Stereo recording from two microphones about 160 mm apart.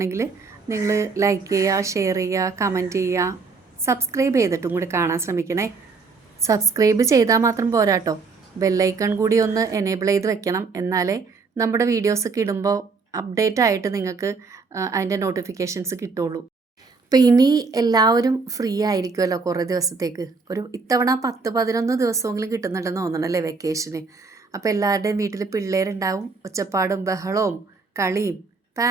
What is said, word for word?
ആണെങ്കിൽ നിങ്ങൾ ലൈക്ക് ചെയ്യുക, ഷെയർ ചെയ്യുക, കമൻറ്റ് ചെയ്യുക, സബ്സ്ക്രൈബ് ചെയ്തിട്ടും കൂടി കാണാൻ ശ്രമിക്കണേ. സബ്സ്ക്രൈബ് ചെയ്താൽ മാത്രം പോരാട്ടോ, ബെല്ലൈക്കൺ കൂടി ഒന്ന് എനേബിൾ ചെയ്ത് വെക്കണം. എന്നാലേ നമ്മുടെ വീഡിയോസൊക്കെ ഇടുമ്പോൾ അപ്ഡേറ്റ് ആയിട്ട് നിങ്ങൾക്ക് അതിൻ്റെ നോട്ടിഫിക്കേഷൻസ് കിട്ടുള്ളൂ. അപ്പോൾ ഇനി എല്ലാവരും ഫ്രീ ആയിരിക്കുമല്ലോ കുറേ ദിവസത്തേക്ക്. ഒരു ഇത്തവണ പത്ത് പതിനൊന്ന് ദിവസമെങ്കിലും കിട്ടുന്നുണ്ടെന്ന് തോന്നണല്ലേ വെക്കേഷന്. അപ്പോൾ എല്ലാവരുടെയും വീട്ടിൽ പിള്ളേരുണ്ടാവും, ഒച്ചപ്പാടും ബഹളവും കളിയും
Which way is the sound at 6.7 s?
20° right (ahead or behind).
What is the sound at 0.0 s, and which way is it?
A woman's voice, 15° right (ahead or behind).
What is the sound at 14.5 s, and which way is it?
A woman's voice, 20° right (ahead or behind).